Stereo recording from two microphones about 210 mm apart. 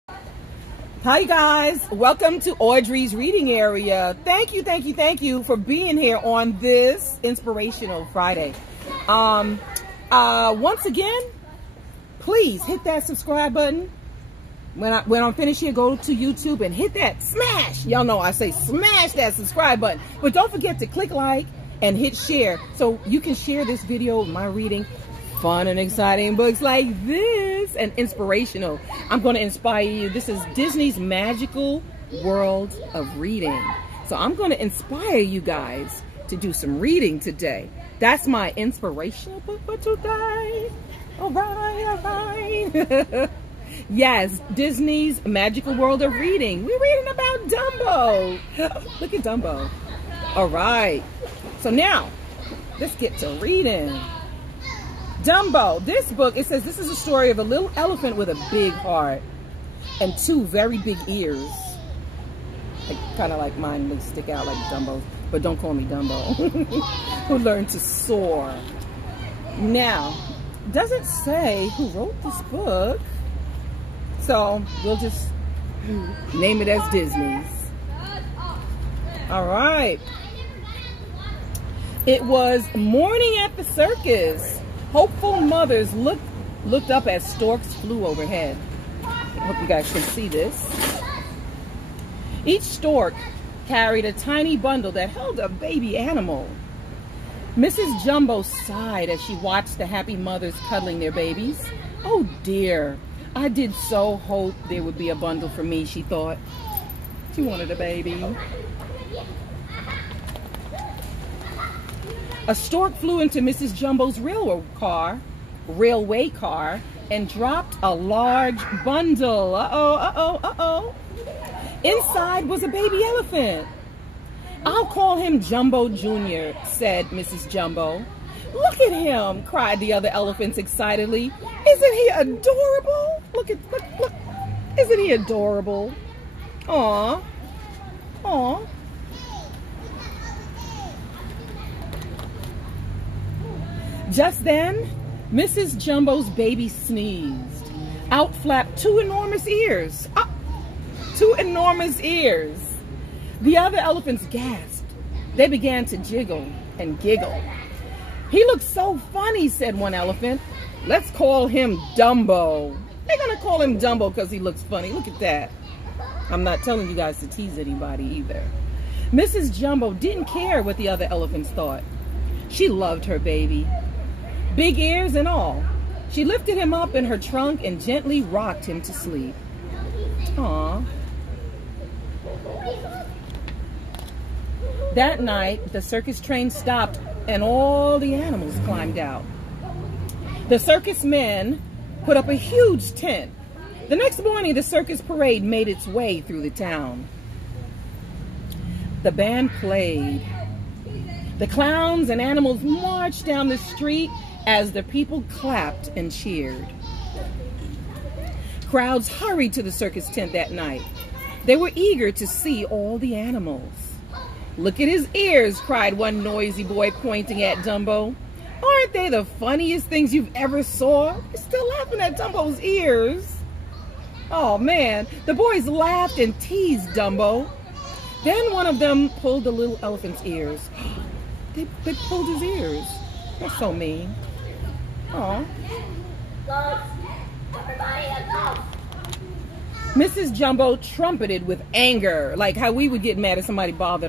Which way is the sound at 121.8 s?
10° left (ahead or behind).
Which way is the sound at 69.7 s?
15° left (ahead or behind).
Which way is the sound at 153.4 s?
10° left (ahead or behind).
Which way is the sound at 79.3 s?
15° left (ahead or behind).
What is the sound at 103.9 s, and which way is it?
Speech, 10° left (ahead or behind).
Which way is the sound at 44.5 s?
10° left (ahead or behind).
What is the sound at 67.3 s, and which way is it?
A woman's voice, 10° left (ahead or behind).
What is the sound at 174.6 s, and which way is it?
Speech, 10° left (ahead or behind).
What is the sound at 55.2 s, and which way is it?
A woman's voice, 15° left (ahead or behind).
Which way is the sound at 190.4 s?
10° left (ahead or behind).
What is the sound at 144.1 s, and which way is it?
A woman's voice, 10° left (ahead or behind).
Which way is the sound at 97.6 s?
5° left (ahead or behind).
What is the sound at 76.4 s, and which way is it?
A woman's voice, 10° left (ahead or behind).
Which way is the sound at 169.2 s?
5° left (ahead or behind).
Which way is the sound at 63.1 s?
15° left (ahead or behind).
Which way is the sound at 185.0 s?
10° left (ahead or behind).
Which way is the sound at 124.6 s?
10° left (ahead or behind).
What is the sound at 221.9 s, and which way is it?
A woman's voice, 10° left (ahead or behind).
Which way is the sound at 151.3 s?
5° left (ahead or behind).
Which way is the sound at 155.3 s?
5° left (ahead or behind).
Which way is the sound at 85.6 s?
10° left (ahead or behind).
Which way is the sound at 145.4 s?
25° left (ahead or behind).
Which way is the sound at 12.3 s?
15° left (ahead or behind).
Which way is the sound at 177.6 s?
10° left (ahead or behind).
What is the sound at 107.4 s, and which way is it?
Speech, centre (ahead or behind).